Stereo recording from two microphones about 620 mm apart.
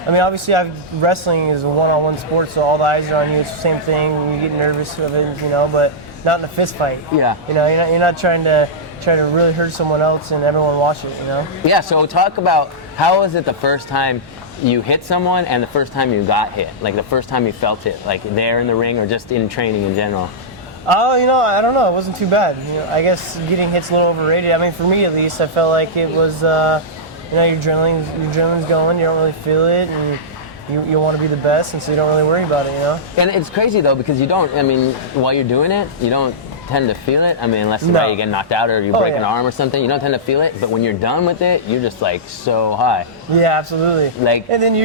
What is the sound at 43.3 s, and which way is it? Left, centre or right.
A man's voice, right.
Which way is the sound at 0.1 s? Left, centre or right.
Right.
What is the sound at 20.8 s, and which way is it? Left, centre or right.
Speech, right.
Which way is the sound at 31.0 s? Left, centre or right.
Right.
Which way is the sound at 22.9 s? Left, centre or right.
Right.